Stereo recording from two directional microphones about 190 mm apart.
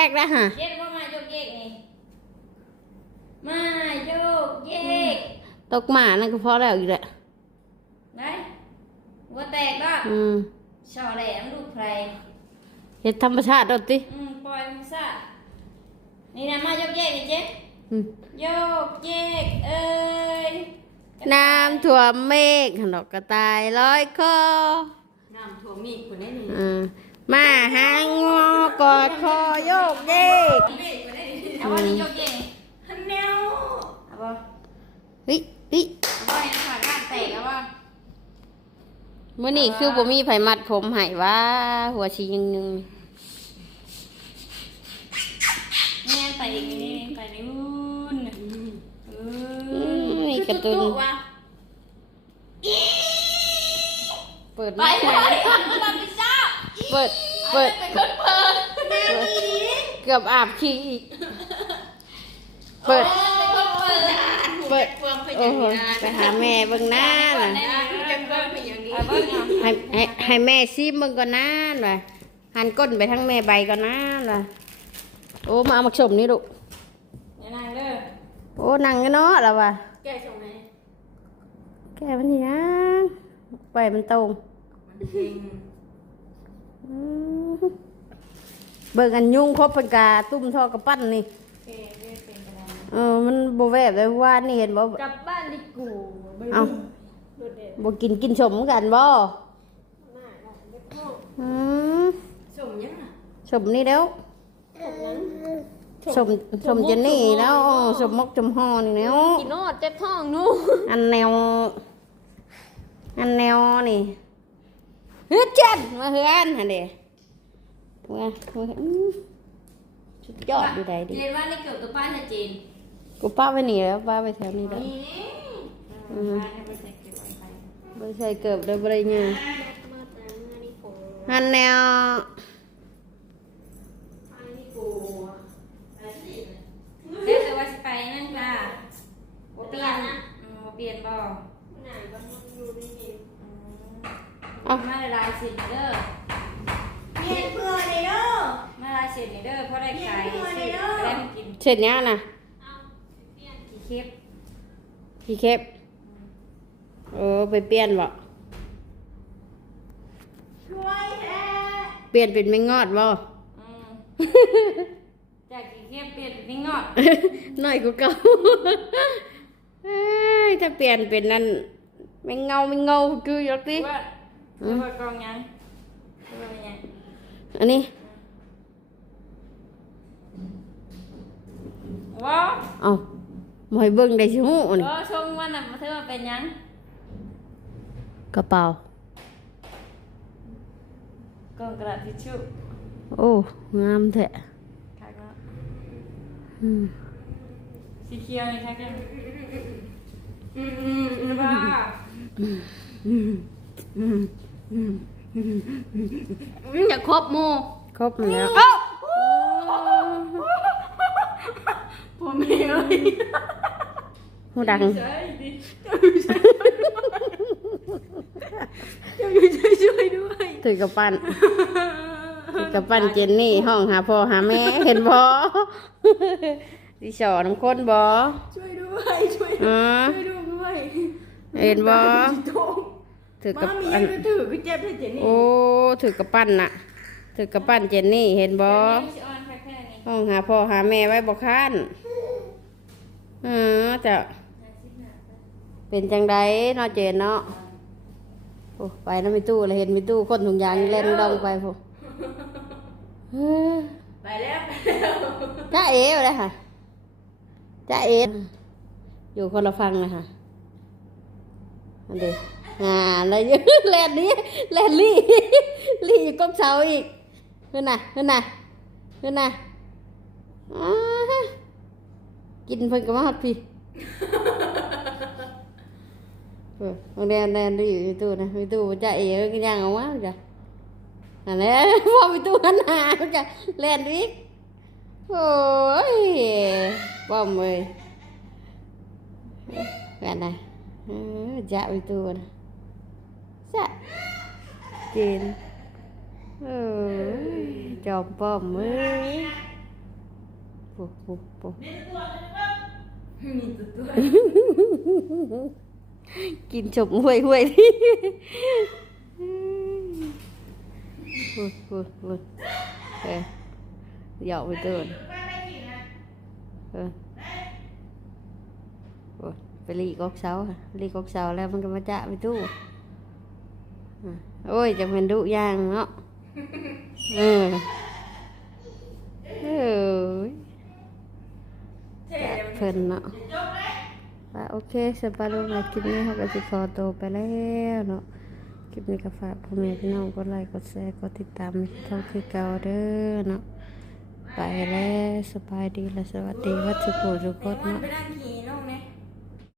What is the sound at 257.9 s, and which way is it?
A woman's voice, 20° right (ahead or behind).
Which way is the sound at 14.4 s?
40° left (ahead or behind).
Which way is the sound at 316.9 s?
5° right (ahead or behind).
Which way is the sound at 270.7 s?
25° right (ahead or behind).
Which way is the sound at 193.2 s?
60° left (ahead or behind).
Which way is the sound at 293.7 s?
25° right (ahead or behind).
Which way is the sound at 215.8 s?
5° right (ahead or behind).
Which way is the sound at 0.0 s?
30° right (ahead or behind).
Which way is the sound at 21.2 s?
40° right (ahead or behind).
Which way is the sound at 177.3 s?
35° left (ahead or behind).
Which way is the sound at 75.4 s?
50° left (ahead or behind).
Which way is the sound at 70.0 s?
35° left (ahead or behind).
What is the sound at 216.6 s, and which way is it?
Chuckle, 15° left (ahead or behind).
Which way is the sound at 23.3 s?
45° right (ahead or behind).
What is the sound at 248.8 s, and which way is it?
Speech, 15° right (ahead or behind).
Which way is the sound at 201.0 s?
20° right (ahead or behind).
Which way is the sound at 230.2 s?
20° right (ahead or behind).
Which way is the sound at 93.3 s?
35° left (ahead or behind).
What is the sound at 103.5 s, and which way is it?
A woman's voice, 40° left (ahead or behind).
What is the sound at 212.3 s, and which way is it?
A woman's voice, 5° right (ahead or behind).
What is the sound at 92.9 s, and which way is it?
Speech, 40° left (ahead or behind).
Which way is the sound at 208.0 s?
10° left (ahead or behind).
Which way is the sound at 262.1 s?
20° right (ahead or behind).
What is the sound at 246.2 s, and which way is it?
A woman's voice, 5° left (ahead or behind).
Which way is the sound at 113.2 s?
35° left (ahead or behind).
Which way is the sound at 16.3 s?
30° left (ahead or behind).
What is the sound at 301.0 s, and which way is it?
A woman's voice, 5° right (ahead or behind).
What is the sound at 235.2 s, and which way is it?
A woman's voice, 65° left (ahead or behind).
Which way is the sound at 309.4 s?
5° right (ahead or behind).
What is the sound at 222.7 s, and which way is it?
A woman's voice, 20° left (ahead or behind).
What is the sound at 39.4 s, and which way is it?
A woman's voice, 25° right (ahead or behind).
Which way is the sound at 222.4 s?
Centre (ahead or behind).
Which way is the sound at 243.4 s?
40° left (ahead or behind).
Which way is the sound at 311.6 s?
5° right (ahead or behind).